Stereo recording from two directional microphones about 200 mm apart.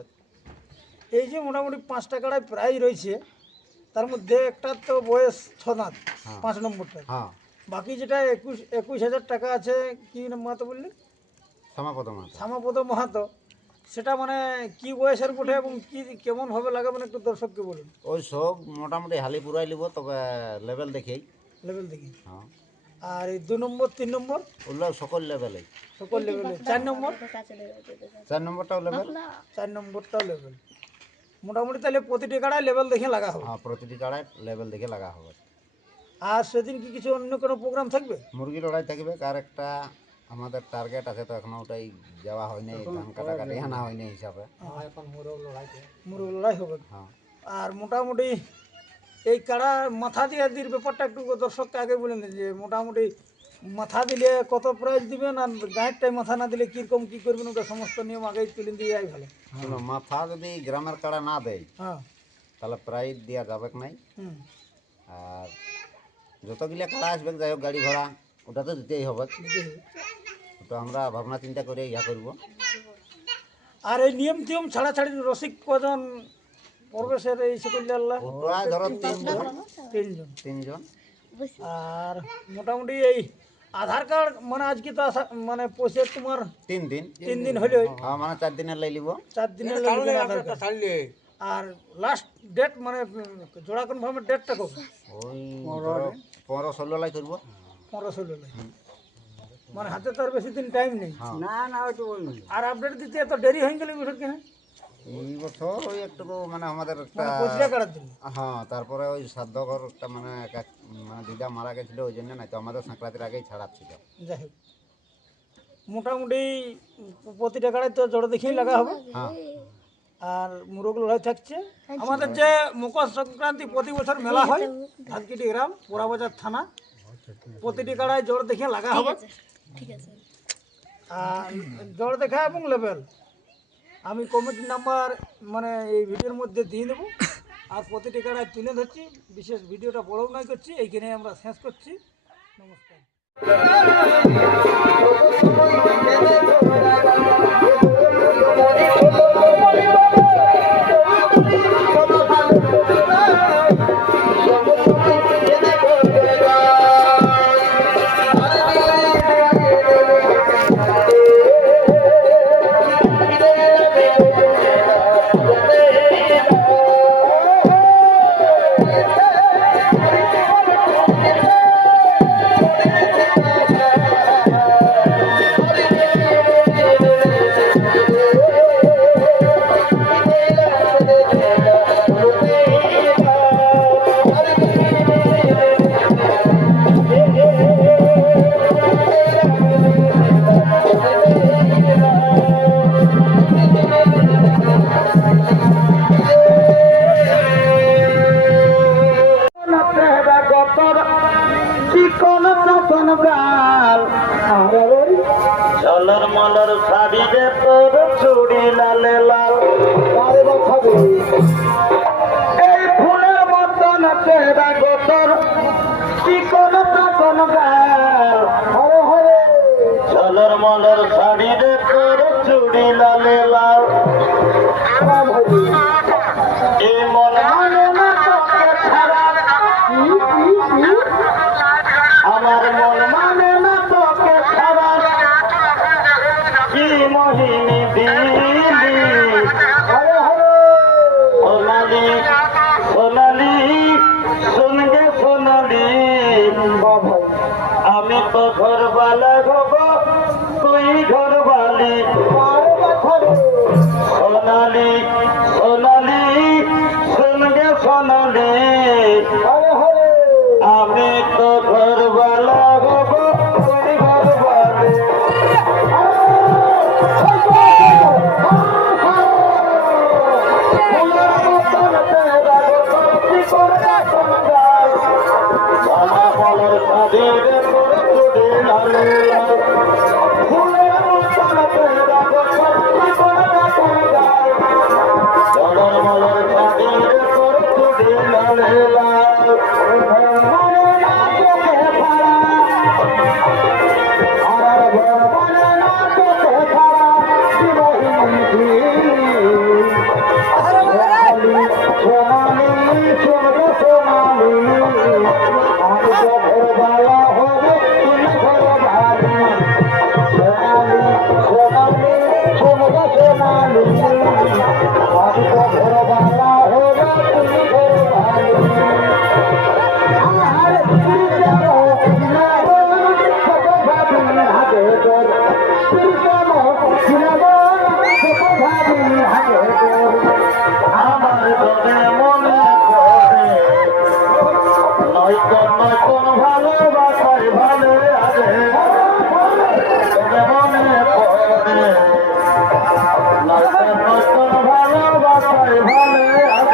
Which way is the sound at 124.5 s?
15° left (ahead or behind).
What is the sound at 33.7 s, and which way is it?
Speech, 30° left (ahead or behind).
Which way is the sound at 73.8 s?
Centre (ahead or behind).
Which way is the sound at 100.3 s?
15° left (ahead or behind).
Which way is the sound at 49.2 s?
20° left (ahead or behind).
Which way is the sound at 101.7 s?
10° right (ahead or behind).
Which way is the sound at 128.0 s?
20° left (ahead or behind).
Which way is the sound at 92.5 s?
Centre (ahead or behind).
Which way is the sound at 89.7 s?
15° left (ahead or behind).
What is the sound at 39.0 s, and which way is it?
A man's voice, 10° left (ahead or behind).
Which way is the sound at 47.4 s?
Centre (ahead or behind).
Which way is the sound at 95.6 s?
5° right (ahead or behind).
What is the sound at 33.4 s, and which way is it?
A man's voice, 10° left (ahead or behind).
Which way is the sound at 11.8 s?
10° left (ahead or behind).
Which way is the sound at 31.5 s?
15° left (ahead or behind).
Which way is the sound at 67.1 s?
10° left (ahead or behind).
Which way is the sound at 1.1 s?
Centre (ahead or behind).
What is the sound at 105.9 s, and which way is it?
A man's voice, centre (ahead or behind).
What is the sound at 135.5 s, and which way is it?
Speech, 15° right (ahead or behind).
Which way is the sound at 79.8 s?
25° left (ahead or behind).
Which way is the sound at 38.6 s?
30° left (ahead or behind).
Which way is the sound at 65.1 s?
10° left (ahead or behind).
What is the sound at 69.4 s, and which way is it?
A child's voice, 65° left (ahead or behind).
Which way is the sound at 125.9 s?
5° right (ahead or behind).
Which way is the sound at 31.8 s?
Centre (ahead or behind).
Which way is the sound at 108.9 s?
25° left (ahead or behind).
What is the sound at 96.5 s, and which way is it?
A man's voice, 5° left (ahead or behind).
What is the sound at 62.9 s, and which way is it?
A man's voice, 30° left (ahead or behind).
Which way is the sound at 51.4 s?
20° left (ahead or behind).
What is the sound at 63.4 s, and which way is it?
A child's voice, 10° left (ahead or behind).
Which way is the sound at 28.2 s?
10° left (ahead or behind).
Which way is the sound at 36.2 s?
Centre (ahead or behind).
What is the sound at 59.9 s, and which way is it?
A man's voice, 25° left (ahead or behind).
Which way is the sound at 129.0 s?
35° left (ahead or behind).